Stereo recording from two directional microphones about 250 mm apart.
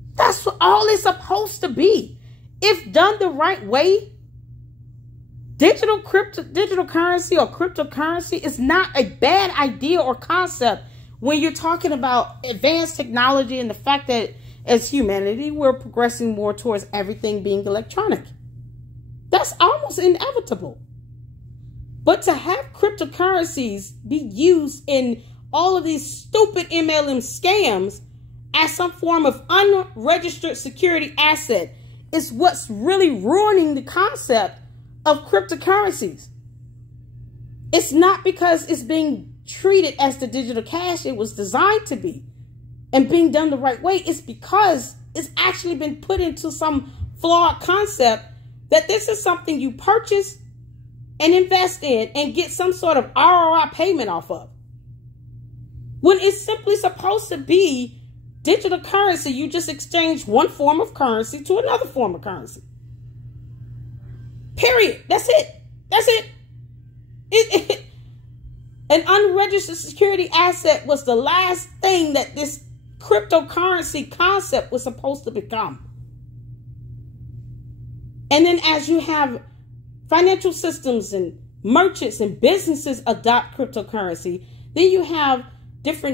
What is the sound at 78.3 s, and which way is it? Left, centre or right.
A woman's voice, left.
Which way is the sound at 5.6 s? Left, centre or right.
Centre.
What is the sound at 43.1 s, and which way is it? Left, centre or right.
A woman's voice, centre.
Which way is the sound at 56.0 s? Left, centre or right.
Left.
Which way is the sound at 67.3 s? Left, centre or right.
Left.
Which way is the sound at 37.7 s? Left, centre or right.
Centre.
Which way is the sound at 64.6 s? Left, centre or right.
Left.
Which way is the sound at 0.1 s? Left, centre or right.
Centre.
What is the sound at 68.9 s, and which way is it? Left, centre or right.
A woman's voice, left.